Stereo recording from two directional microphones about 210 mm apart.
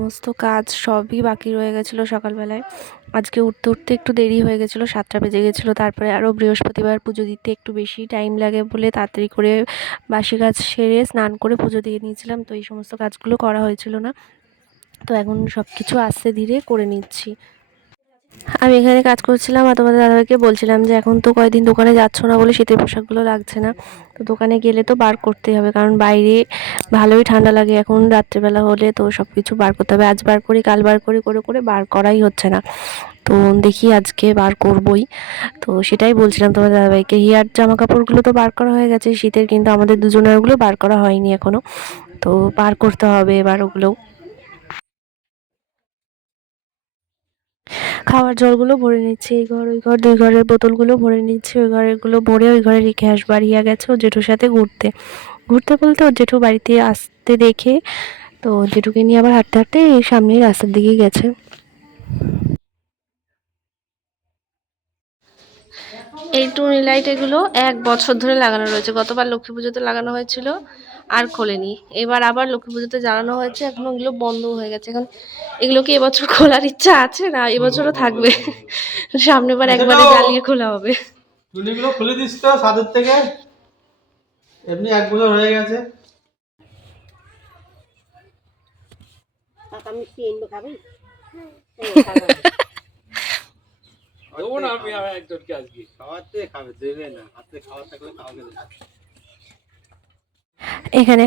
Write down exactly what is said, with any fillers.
সমস্ত কাজ সবই বাকি রয়ে গেছিলো সকালবেলায়। আজকে উঠতে উঠতে একটু দেরি হয়ে গেছিলো, সাতটা বেজে গেছিলো। তারপরে আরও বৃহস্পতিবার পুজো দিতে একটু বেশি টাইম লাগে বলে তাড়াতাড়ি করে বাসি কাজ সেরে স্নান করে পুজো দিয়ে নিয়েছিলাম। তো এই সমস্ত কাজগুলো করা হয়েছিল না, তো এখন সব কিছু আস্তে ধীরে করে নিচ্ছি। আমি এখানে কাজ করছিলাম আর তোমাদের দাদাভাইকে বলছিলাম যে এখন তো কয়েকদিন দোকানে যাচ্ছ না বলে শীতের পোশাকগুলো লাগছে না, তো দোকানে গেলে তো বার করতেই হবে, কারণ বাইরে ভালোই ঠান্ডা লাগে এখন রাত্রেবেলা হলে, তো সব কিছু বার করতে হবে। আজ বার করি কাল বার করি করে করে বার করাই হচ্ছে না, তো দেখি আজকে বার করবই। তো সেটাই বলছিলাম তোমাদের দাদাভাইকে। হিয়ার জামা কাপড়গুলো তো বার করা হয়ে গেছে শীতের, কিন্তু আমাদের দুজনেরগুলো বার করা হয়নি এখনও, তো বার করতে হবে এবার ওগুলো। খাওয়ার জলগুলো ভরে নিচ্ছি, এই ঘর ওই ঘর দুই ঘরের বোতলগুলো ভরে নিচ্ছি, ওই ঘরেরগুলো ভরে ওই ঘরে রেখে আসবো। আর হিয়া গেছে ওর জেঠুর সাথে ঘুরতে ঘুরতে বলতে ওর জেঠু বাড়িতে আসতে দেখে তো জেঠুকে নিয়ে আবার হাঁটতে হাঁটতে এই সামনেই রাস্তার দিকেই গেছে। এই টুনি লাইট এগুলো এক বছর ধরে লাগানো রয়েছে, গতবার লক্ষ্মী পুজোতে লাগানো হয়েছিল আর খোলেনি, এবার আবার লক্ষ্মী পুজোতে জ্বালানো হয়েছে, এখন ওগুলো বন্ধ হয়ে গেছে। এখন এগুলো কি এবছর খোলার ইচ্ছা আছে না এবছরও থাকবে, সামনে বার একবারে জ্বালিয়ে খোলা হবে। টুনিগুলো খুলে দিস তো সাদের থেকে, এমনি এক বছর হয়ে গেছে। কাকা মিষ্টি এনে খাবি? ও না আমি একজন কে আজকে খাওয়াতে খাবে দেবে না, হাতে খাওয়া থাকলে খাওয়াবে। এখানে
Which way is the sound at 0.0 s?
55° right (ahead or behind).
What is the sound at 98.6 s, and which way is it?
Speech, 55° right (ahead or behind).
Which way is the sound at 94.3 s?
5° right (ahead or behind).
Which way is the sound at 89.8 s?
5° right (ahead or behind).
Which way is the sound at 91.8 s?
5° left (ahead or behind).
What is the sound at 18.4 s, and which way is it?
Speech, 55° right (ahead or behind).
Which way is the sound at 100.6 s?
55° right (ahead or behind).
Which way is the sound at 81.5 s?
15° left (ahead or behind).